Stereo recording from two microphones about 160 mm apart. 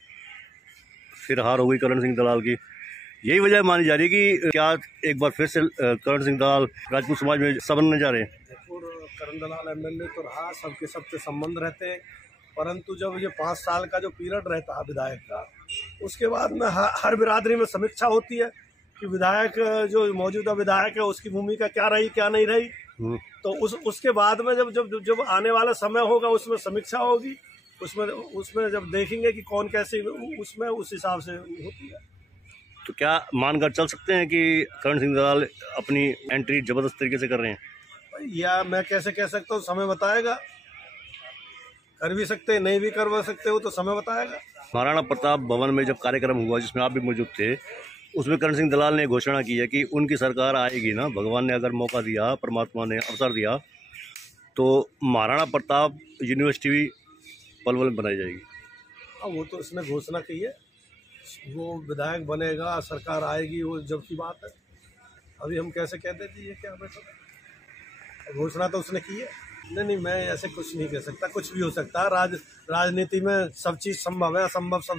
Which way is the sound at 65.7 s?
Centre (ahead or behind).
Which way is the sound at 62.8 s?
20° left (ahead or behind).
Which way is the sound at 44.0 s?
20° left (ahead or behind).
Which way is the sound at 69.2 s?
Centre (ahead or behind).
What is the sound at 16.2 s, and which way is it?
Speech, 20° left (ahead or behind).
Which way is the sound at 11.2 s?
20° left (ahead or behind).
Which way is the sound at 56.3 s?
Centre (ahead or behind).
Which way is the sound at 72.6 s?
20° left (ahead or behind).